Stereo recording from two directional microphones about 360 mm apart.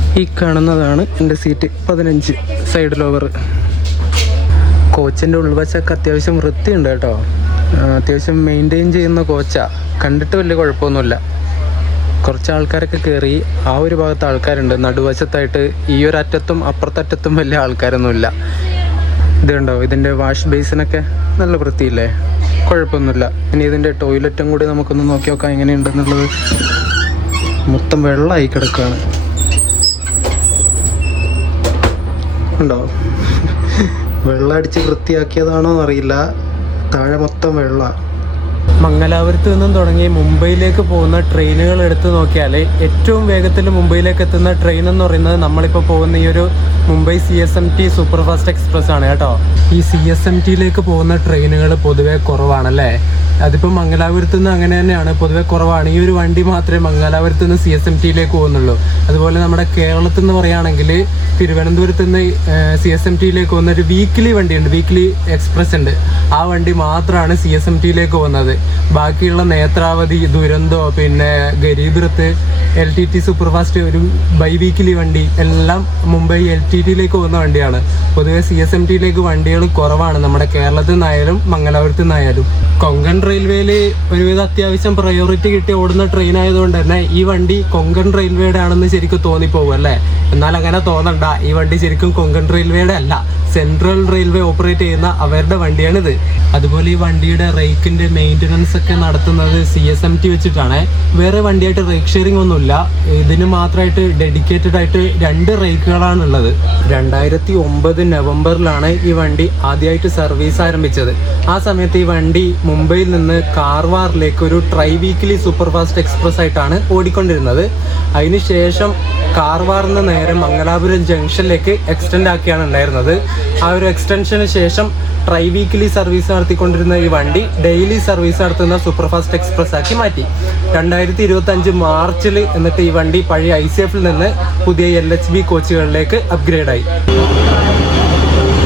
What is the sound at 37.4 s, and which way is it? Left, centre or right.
Speech, centre.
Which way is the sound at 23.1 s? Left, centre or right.
Centre.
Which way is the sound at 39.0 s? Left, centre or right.
Centre.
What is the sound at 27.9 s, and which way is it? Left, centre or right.
Speech, centre.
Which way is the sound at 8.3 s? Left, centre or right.
Centre.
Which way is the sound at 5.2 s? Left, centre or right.
Centre.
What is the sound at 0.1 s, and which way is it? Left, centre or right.
Speech, centre.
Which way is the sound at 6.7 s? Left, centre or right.
Centre.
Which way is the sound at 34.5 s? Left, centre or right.
Centre.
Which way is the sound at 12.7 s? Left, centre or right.
Centre.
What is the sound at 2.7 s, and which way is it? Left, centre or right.
Speech, centre.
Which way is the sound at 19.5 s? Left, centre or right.
Centre.